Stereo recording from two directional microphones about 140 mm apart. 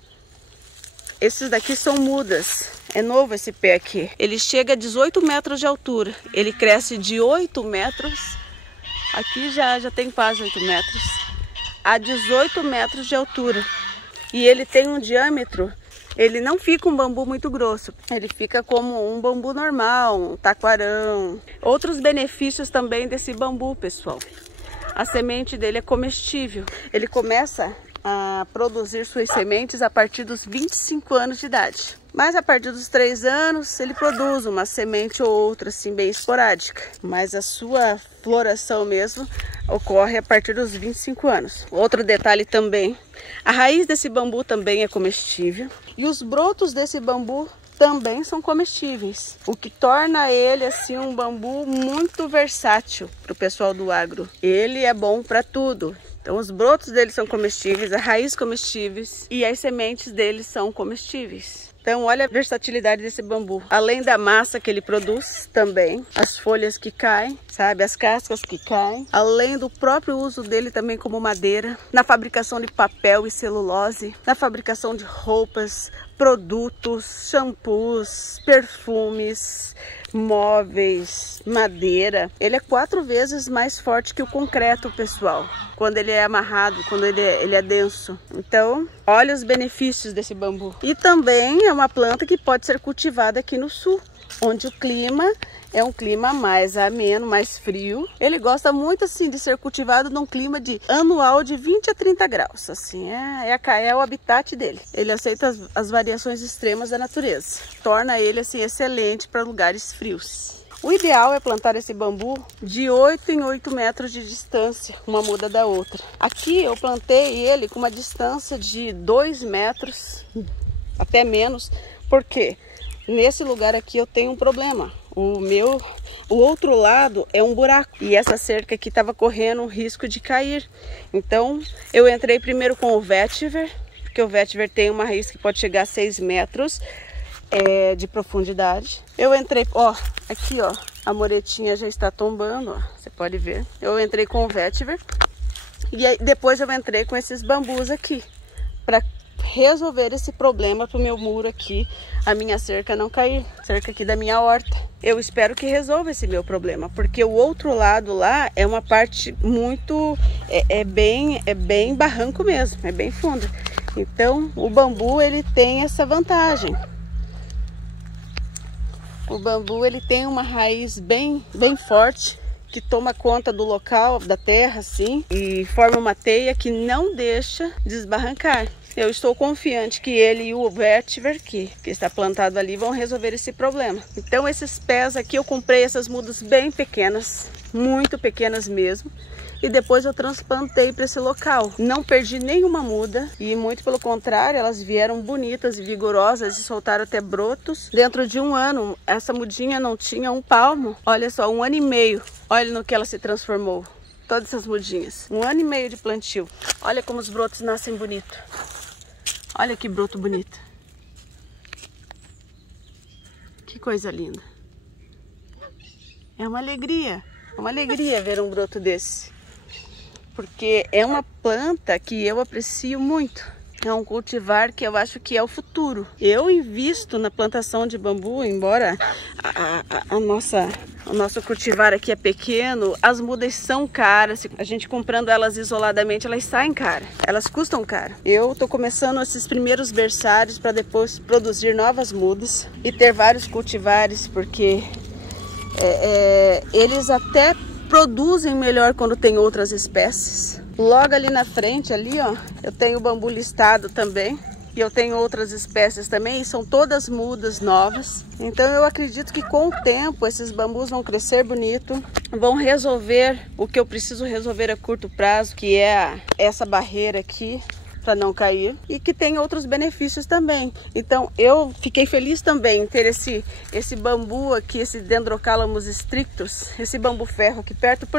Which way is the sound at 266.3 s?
15° left (ahead or behind).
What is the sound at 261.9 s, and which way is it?
Speech, 10° left (ahead or behind).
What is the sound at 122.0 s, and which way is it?
Speech, 20° left (ahead or behind).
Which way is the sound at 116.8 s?
25° left (ahead or behind).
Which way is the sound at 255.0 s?
10° left (ahead or behind).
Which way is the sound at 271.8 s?
35° left (ahead or behind).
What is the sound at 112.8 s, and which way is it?
Speech, 15° left (ahead or behind).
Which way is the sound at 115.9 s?
30° left (ahead or behind).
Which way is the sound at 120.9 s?
45° left (ahead or behind).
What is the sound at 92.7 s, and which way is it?
Speech, 20° left (ahead or behind).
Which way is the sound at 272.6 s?
15° left (ahead or behind).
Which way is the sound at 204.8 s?
Centre (ahead or behind).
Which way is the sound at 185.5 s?
5° left (ahead or behind).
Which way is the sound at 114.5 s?
35° left (ahead or behind).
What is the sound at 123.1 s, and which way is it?
Speech, 35° left (ahead or behind).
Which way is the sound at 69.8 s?
25° left (ahead or behind).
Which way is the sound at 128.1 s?
15° left (ahead or behind).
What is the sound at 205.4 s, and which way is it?
Speech, 15° left (ahead or behind).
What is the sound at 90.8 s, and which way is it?
Speech, 30° left (ahead or behind).